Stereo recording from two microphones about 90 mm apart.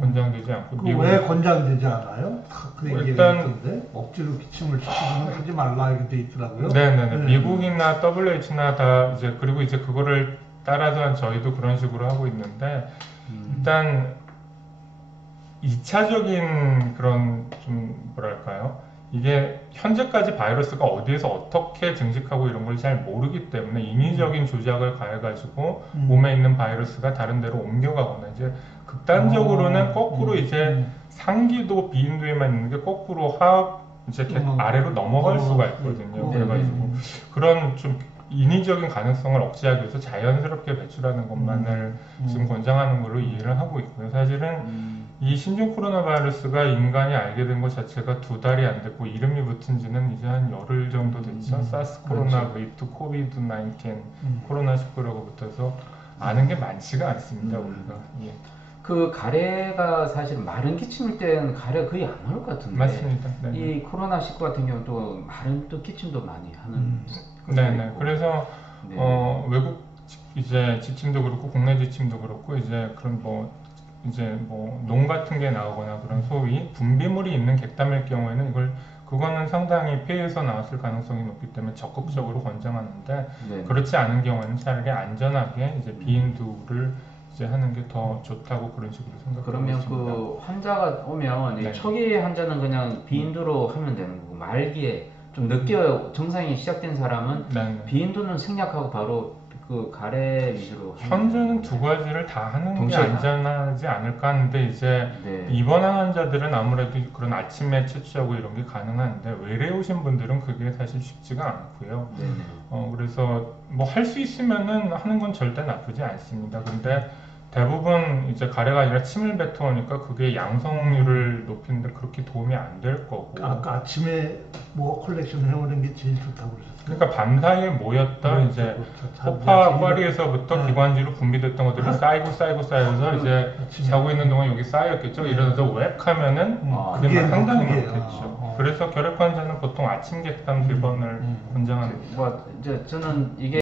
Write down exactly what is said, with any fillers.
권장되지 않고. 그 왜 권장되지 않아요? 그 뭐 얘기가 있던데 억지로 기침을 시키면 하지 말라 이렇게 돼 있더라고요. 네네네. 네. 미국이나 더블유 에이치나 다 이제 그리고 이제 그거를 따라서 저희도 그런 식으로 하고 있는데 음. 일단 이 차적인 그런 좀 뭐랄까요? 이게 현재까지 바이러스가 어디에서 어떻게 증식하고 이런 걸 잘 모르기 때문에 인위적인 조작을 가해가지고 음. 몸에 있는 바이러스가 다른 데로 옮겨가거나 이제 극단적으로는 어, 거꾸로 음, 이제 음. 상기도 비인두에만 있는 게 거꾸로 하악 이제 음, 아래로 넘어갈 어, 수가 있거든요. 음, 그래가지고 음. 그런 좀 인위적인 가능성을 억제하기 위해서 자연스럽게 배출하는 것만을 음. 지금 권장하는 걸로 이해를 하고 있고요. 사실은 음. 이 신종 코로나 바이러스가 인간이 알게 된 것 자체가 두 달이 안 됐고 이름이 붙은 지는 이제 한 열흘 정도 됐죠. 음. 사스 코로나 브이 투 코비드 나인틴 음. 코로나 십구라고 붙어서 아는 게 많지가 않습니다. 음. 우리가. 예. 그 가래가 사실 마른 기침일 때는 가래가 거의 안 나올 것 같은데 맞습니다. 네네. 이 코로나 십구 같은 경우는 또 마른 또 기침도 많이 하는 음. 네네. 있고. 그래서 네. 어, 외국 이제 지침도 그렇고 국내 지침도 그렇고 이제 그런 뭐 이제 뭐 농 같은 게 나오거나 그런 소위 분비물이 있는 객담일 경우에는 이걸 그거는 상당히 폐에서 나왔을 가능성이 높기 때문에 적극적으로 권장하는데 네. 그렇지 않은 경우에는 차라리 안전하게 이제 비인두를 이제 하는 게 더 좋다고 그런 식으로 생각합니다. 그러면 있습니다. 그 환자가 오면 네. 초기 환자는 그냥 비인두로 음. 하면 되는 거고 말기에 좀 늦게 정상이 시작된 사람은 네네. 비인두는 생략하고 바로 그 가래 위주로 현재는 두 가지를 다 하는 게 안전하지 않을까 하는데 이제 네. 입원한 환자들은 아무래도 그런 아침에 채취하고 이런 게 가능한데 외래 오신 분들은 그게 사실 쉽지가 않고요. 네. 어, 그래서 뭐 할 수 있으면은 하는 건 절대 나쁘지 않습니다. 근데 대부분 이제 가래가 아니라 침을 뱉어오니까 그게 양성률을 높이는데 그렇게 도움이 안 될 거고. 아까 아침에 뭐 컬렉션 해오는 게 제일 좋다고 그러셨어요? 그러니까 밤 사이에 모였다 네, 이제 호파 꽈리에서부터 네. 기관지로 분비됐던 것들이 네. 쌓이고 쌓이고 쌓여서 네. 이제 아침에. 자고 있는 동안 여기 쌓였겠죠. 네. 이러면서 웩 하면은 아, 그게, 그게 상당히 그게, 많겠죠. 아, 아. 그래서 결핵 환자는 보통 아침 객담 세 번을 음, 음. 권장합니다. 뭐 이제 저는 이게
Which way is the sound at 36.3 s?
15° left (ahead or behind).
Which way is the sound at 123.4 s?
15° right (ahead or behind).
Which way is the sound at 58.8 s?
15° left (ahead or behind).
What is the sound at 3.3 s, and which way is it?
A man's voice, 15° right (ahead or behind).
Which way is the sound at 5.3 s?
15° right (ahead or behind).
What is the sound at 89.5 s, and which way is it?
Speech, 15° left (ahead or behind).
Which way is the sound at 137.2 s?
5° left (ahead or behind).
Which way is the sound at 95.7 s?
20° left (ahead or behind).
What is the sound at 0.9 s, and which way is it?
A man's voice, 20° right (ahead or behind).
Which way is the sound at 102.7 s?
20° left (ahead or behind).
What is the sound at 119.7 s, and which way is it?
Speech, centre (ahead or behind).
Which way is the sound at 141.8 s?
20° left (ahead or behind).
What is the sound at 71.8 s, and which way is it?
A man's voice, centre (ahead or behind).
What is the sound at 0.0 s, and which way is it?
Speech, centre (ahead or behind).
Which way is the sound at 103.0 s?
Centre (ahead or behind).